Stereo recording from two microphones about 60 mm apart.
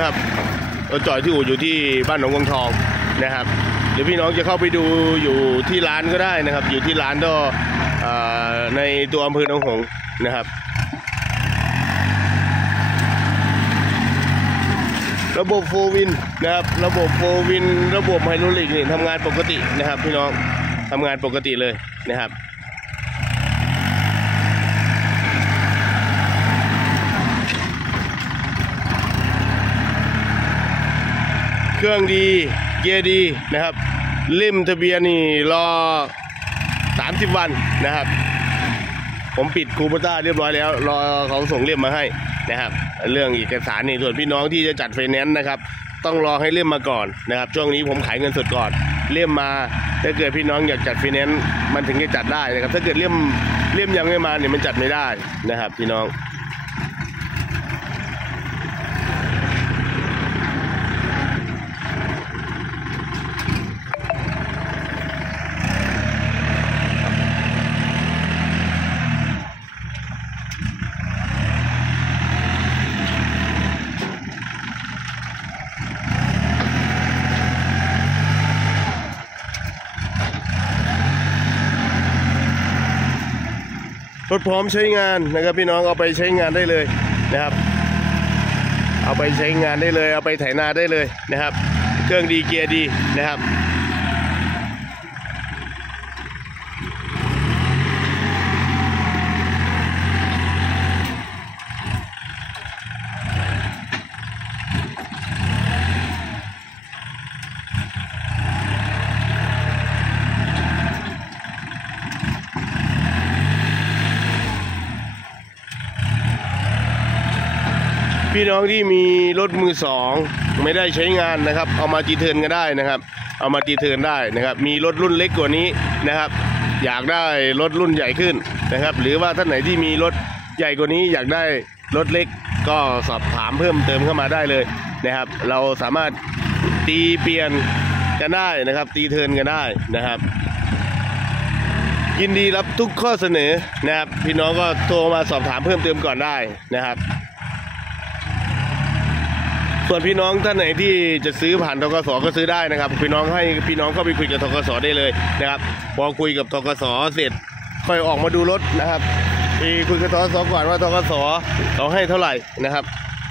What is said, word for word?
ครับรถจอดที่อู่อยู่ที่บ้านหนองวังทองนะครับหรือพี่น้องจะเข้าไปดูอยู่ที่ร้านก็ได้นะครับอยู่ที่ร้านก็ในตัวอำเภอหนองหงส์นะครับระบบโฟวินนะครับระบบโฟวินระบบไฮดรอลิกนี่ทำงานปกตินะครับพี่น้องทำงานปกติเลยนะครับเครื่องดีเกียร์ดีนะครับเล่มทะเบียนนี่รอสามสิบวันนะครับผมปิดคูโบต้าเรียบร้อยแล้วรอเขาส่งเล่มมาให้นะครับเรื่องเอกสารนี่ส่วนพี่น้องที่จะจัดไฟแนนซ์นะครับต้องรอให้เล่มมาก่อนนะครับช่วงนี้ผมขายเงินสดก่อนเล่มมาถ้าเกิดพี่น้องอยากจัดไฟแนนซ์มันถึงจะจัดได้นะครับถ้าเกิดเล่มเล่มยังไม่มาเนี่ยมันจัดไม่ได้นะครับพี่น้องรถพร้อมใช้งานนะครับพี่น้องเอาไปใช้งานได้เลยนะครับเอาไปใช้งานได้เลยเอาไปไถนาได้เลยนะครับเครื่องดีเกียร์ดีนะครับพี่น้องที่มีรถมือสองไม่ได้ใช้งานนะครับเอามาตีเทิร์นก็ได้นะครับเอามาตีเทิร์นได้นะครับมีรถรุ่นเล็กกว่านี้นะครับอยากได้รถรุ่นใหญ่ขึ้นนะครับหรือว่าท่านไหนที่มีรถใหญ่กว่านี้อยากได้รถเล็กก็สอบถามเพิ่มเติมเข้ามาได้เลยนะครับเราสามารถตีเปลี่ยนกันได้นะครับตีเทิร์นกันได้นะครับยินดีรับทุกข้อเสนอนะครับพี่น้องก็โทรมาสอบถามเพิ่มเติมก่อนได้นะครับส่วนพี่น้องท่านไหนที่จะซื้อผ่านธกส.ก็ซื้อได้นะครับพี่น้องให้พี่น้องเข้าไปคุยกับธกส.ได้เลยนะครับพอคุยกับธกส.เสร็จค่อยออกมาดูรถนะครับไปคุยกับธกส.ก่อนว่าธกส.เขาให้เท่าไหร่นะครับ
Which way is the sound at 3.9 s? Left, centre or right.
Right.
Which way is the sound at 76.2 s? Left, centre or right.
Centre.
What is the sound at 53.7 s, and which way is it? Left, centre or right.
Speech, right.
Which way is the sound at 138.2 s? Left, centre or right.
Right.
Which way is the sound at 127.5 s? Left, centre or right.
Right.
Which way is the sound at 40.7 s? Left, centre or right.
Right.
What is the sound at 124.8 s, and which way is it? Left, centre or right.
Speech, right.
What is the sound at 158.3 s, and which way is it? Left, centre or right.
Speech, left.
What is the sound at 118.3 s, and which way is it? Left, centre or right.
Speech, right.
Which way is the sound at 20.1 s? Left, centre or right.
Right.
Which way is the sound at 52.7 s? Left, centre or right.
Right.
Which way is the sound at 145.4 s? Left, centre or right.
Right.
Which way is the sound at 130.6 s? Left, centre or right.
Right.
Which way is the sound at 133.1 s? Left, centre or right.
Right.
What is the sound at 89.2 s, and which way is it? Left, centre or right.
Speech, left.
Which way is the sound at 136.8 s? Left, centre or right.
Centre.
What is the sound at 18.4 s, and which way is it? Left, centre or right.
Speech, right.